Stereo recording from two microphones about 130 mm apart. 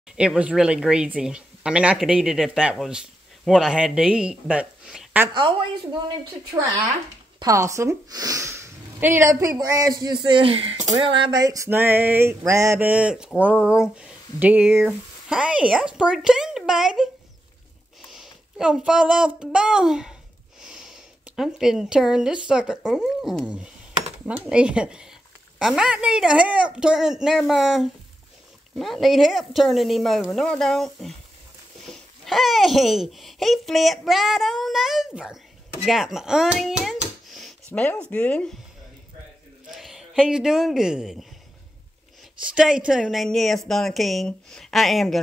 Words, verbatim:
It was really greasy. I mean, I could eat it if that was what I had to eat, but I've always wanted to try possum. And, you know, people ask you, say, well, I've ate snake, rabbit, squirrel, deer. Hey, that's pretty tender, baby. Gonna fall off the bone. I'm finna turn this sucker. Ooh, might need. I might need a help turn. Never mind. Might need help turning him over. No, I don't. Hey, he flipped right on over. Got my onion. Smells good. He's doing good. Stay tuned, and yes, Donna King, I am gonna.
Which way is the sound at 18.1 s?
5° right (ahead or behind).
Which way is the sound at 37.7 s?
10° left (ahead or behind).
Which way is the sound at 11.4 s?
25° right (ahead or behind).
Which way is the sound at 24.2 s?
10° right (ahead or behind).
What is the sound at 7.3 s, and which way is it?
Speech, 25° right (ahead or behind).